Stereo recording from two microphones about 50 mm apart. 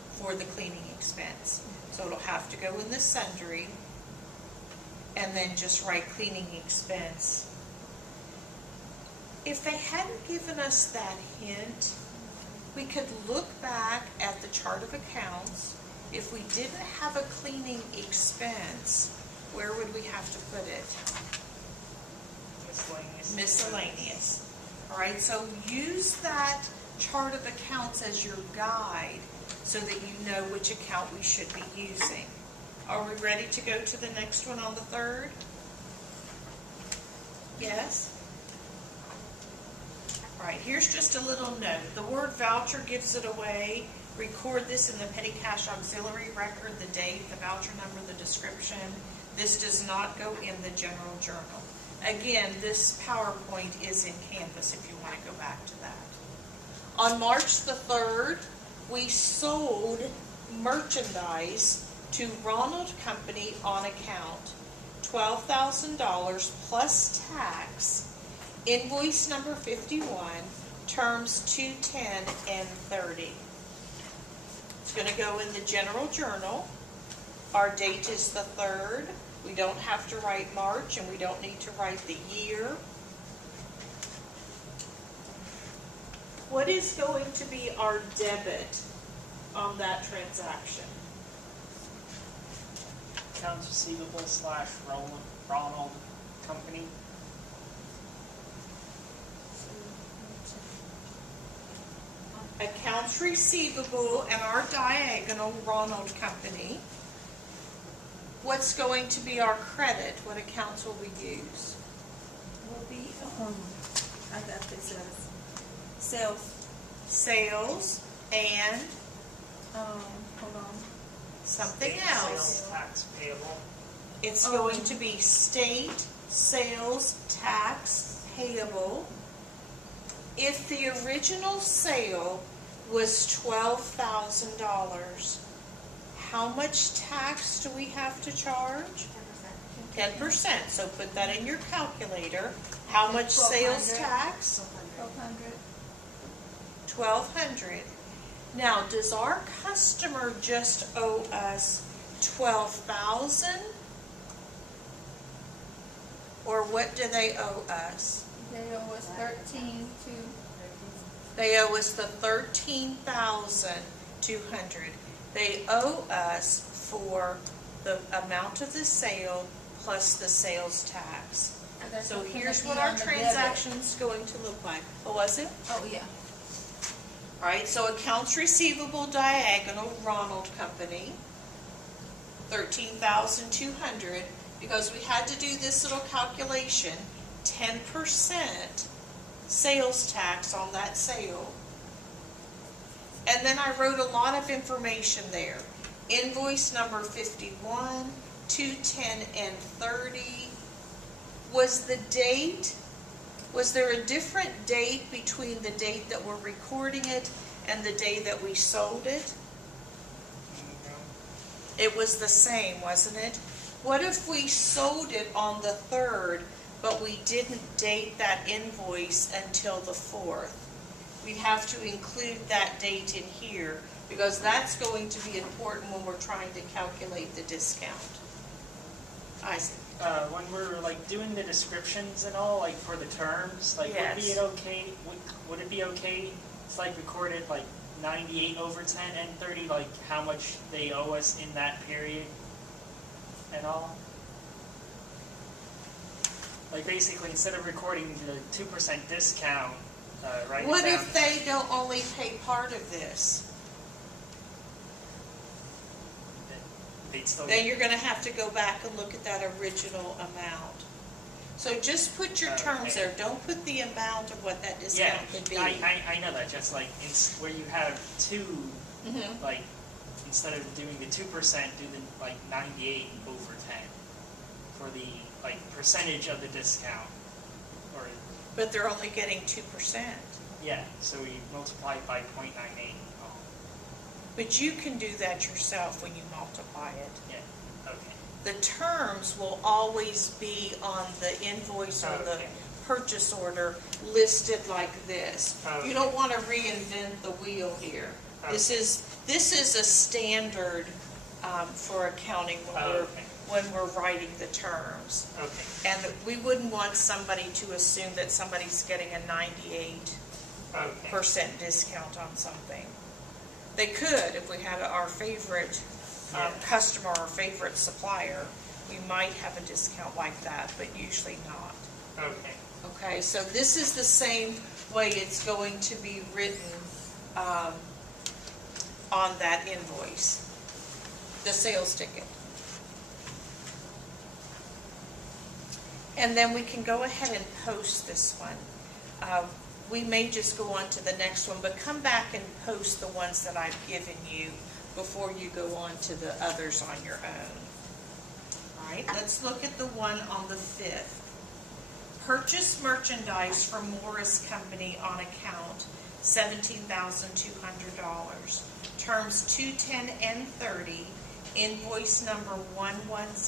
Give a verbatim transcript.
for the cleaning expense. So it'll have to go in the sundry, and then just write cleaning expense. If they hadn't given us that hint, we could look back at the chart of accounts. If we didn't have a cleaning expense, where would we have to put it? Miscellaneous. Miscellaneous. All right, so use that chart of accounts as your guide so that you know which account we should be using. Are we ready to go to the next one on the third? Yes? All right, here's just a little note. The word voucher gives it away. Record this in the petty cash auxiliary record, the date, the voucher number, the description. This does not go in the general journal. Again, this PowerPoint is in Canvas if you want to go back to that. On March the third, we sold merchandise to Ronald Company on account, twelve thousand dollars plus tax, invoice number fifty-one, terms two ten and thirty. It's going to go in the general journal. Our date is the third. We don't have to write March, and we don't need to write the year. What is going to be our debit on that transaction? Accounts receivable slash Ronald Company. Accounts receivable and our diagonal Ronald Company. What's going to be our credit? What accounts will we use? Will be, um, I got this as sales. Sales and, um, hold on. Something state else. Sales tax payable. It's um, going to be state sales tax payable. If the original sale was twelve thousand dollars, how much tax do we have to charge? ten percent. So put that in your calculator. How much sales tax? twelve hundred. twelve hundred. Now, does our customer just owe us twelve thousand? Or what do they owe us? They owe us thirteen two. They owe us the thirteen thousand two hundred. They owe us for the amount of the sale plus the sales tax. So, so here's what our transaction's going to look like. Oh, was it? Oh, yeah. All right, so accounts receivable diagonal Ronald Company, thirteen thousand two hundred. Because we had to do this little calculation, ten percent sales tax on that sale And then I wrote a lot of information there. Invoice number fifty-one, two ten, and thirty. Was the date, was there a different date between the date that we're recording it and the day that we sold it? It was the same, wasn't it? What if we sold it on the third, but we didn't date that invoice until the fourth? We'd have to include that date in here because that's going to be important when we're trying to calculate the discount. Isaac? Uh, when we're like doing the descriptions and all, like for the terms, like yes. would it be okay? Would, would it be okay? It's like recorded like ninety-eight over ten and thirty, like how much they owe us in that period and all. Like basically, instead of recording the two percent discount, uh, right? What if they don't only pay part of this? They'd still then you're going to have to go back and look at that original amount. So just put your uh, terms okay. there. Don't put the amount of what that discount yeah, could be. I, I, I know that. Just like it's where you have two, mm-hmm. like instead of doing the two percent, do the like ninety-eight over ten for the like percentage of the discount. Or but they're only getting two percent. Yeah. So we multiply it by zero point nine eight. But you can do that yourself when you multiply it. Yeah. Okay. The terms will always be on the invoice or okay. the purchase order listed like this. Okay. You don't want to reinvent the wheel here. Okay. This is this is a standard um, for accounting when okay. we're when we're writing the terms. Okay. And we wouldn't want somebody to assume that somebody's getting a ninety-eight percent okay. discount on something. They could if we had our favorite um, yeah. customer or favorite supplier. We might have a discount like that, but usually not. Okay. Okay, so this is the same way it's going to be written um, on that invoice, the sales ticket. And then we can go ahead and post this one. Uh, We may just go on to the next one, but come back and post the ones that I've given you before you go on to the others on your own. All right, let's look at the one on the fifth. Purchase merchandise from Morris Company on account, seventeen thousand two hundred dollars. Terms two ten and thirty, invoice number one one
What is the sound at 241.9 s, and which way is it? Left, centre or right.
Speech, right.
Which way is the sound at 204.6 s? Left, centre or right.
Centre.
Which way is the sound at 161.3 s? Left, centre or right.
Right.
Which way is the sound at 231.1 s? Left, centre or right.
Right.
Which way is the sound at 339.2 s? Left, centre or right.
Right.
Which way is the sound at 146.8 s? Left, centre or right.
Right.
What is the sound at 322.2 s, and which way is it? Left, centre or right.
Speech, right.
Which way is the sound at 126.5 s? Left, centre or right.
Right.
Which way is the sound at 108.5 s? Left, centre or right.
Right.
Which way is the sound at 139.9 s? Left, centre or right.
Right.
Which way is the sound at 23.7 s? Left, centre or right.
Right.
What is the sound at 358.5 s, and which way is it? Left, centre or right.
A woman's voice, right.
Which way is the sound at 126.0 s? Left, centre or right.
Left.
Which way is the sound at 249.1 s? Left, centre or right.
Right.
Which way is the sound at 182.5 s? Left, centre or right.
Centre.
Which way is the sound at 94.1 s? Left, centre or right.
Right.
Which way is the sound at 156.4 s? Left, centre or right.
Right.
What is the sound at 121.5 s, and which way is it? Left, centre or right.
A woman's voice, right.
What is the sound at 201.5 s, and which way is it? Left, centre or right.
A woman's voice, centre.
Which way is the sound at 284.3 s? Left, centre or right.
Right.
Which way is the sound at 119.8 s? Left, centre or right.
Centre.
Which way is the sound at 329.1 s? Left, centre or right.
Centre.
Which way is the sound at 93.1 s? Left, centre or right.
Right.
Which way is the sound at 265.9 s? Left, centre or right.
Right.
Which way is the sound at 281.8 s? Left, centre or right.
Right.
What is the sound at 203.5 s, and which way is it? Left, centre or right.
A woman's voice, centre.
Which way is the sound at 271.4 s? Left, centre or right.
Right.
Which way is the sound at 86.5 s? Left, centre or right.
Right.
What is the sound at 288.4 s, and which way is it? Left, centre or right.
A woman's voice, right.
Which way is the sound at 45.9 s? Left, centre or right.
Right.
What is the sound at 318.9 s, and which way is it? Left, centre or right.
Speech, right.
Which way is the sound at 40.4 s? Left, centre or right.
Right.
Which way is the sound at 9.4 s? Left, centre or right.
Right.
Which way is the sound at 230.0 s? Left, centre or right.
Right.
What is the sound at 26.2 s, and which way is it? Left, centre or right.
A woman's voice, right.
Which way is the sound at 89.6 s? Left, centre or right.
Right.